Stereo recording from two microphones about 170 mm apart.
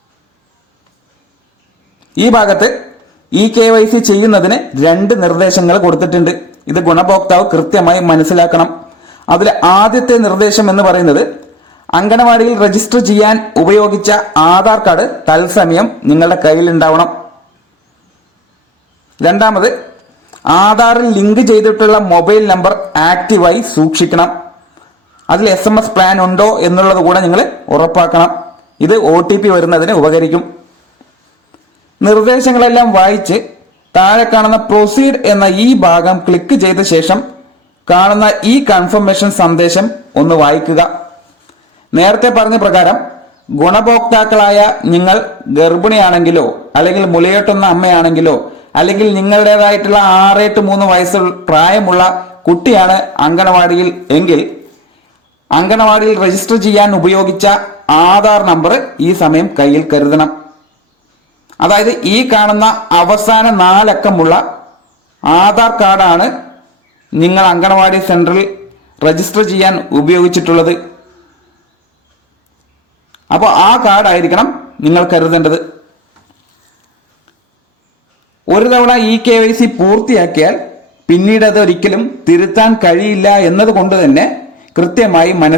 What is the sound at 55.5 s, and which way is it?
A man's voice, 35° left (ahead or behind).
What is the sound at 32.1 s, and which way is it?
Speech, 30° left (ahead or behind).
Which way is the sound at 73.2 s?
40° left (ahead or behind).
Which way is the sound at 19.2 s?
25° left (ahead or behind).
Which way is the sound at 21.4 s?
30° left (ahead or behind).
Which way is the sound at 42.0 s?
40° left (ahead or behind).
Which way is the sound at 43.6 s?
40° left (ahead or behind).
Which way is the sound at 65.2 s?
40° left (ahead or behind).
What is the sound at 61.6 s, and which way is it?
A man's voice, 35° left (ahead or behind).